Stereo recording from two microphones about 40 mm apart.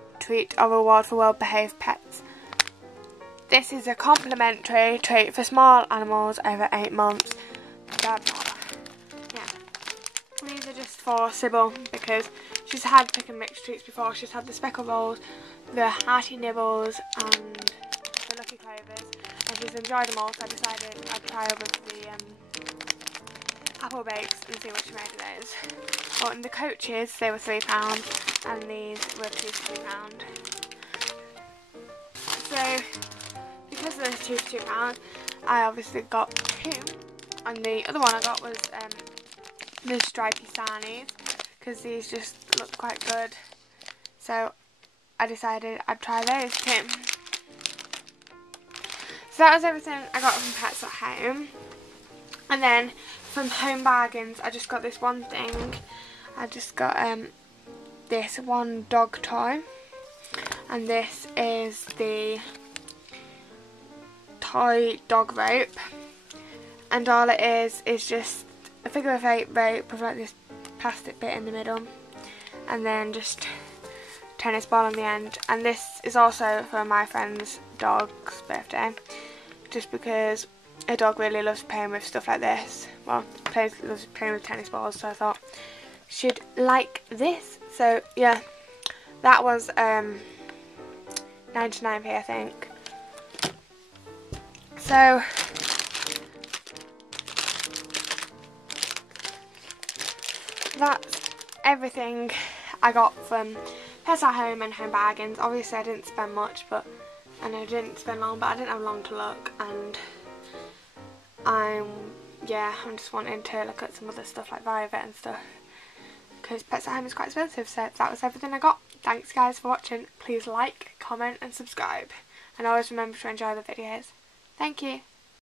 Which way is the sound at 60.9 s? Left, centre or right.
Right.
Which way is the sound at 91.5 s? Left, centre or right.
Centre.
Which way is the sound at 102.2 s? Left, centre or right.
Right.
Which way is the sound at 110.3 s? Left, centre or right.
Centre.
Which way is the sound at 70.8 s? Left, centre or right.
Right.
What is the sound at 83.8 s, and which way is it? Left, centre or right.
Speech, centre.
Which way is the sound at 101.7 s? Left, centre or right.
Centre.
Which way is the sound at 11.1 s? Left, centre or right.
Centre.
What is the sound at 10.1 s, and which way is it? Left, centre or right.
Crumpling, centre.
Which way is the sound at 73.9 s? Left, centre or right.
Centre.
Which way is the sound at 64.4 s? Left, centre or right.
Right.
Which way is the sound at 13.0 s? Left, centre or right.
Centre.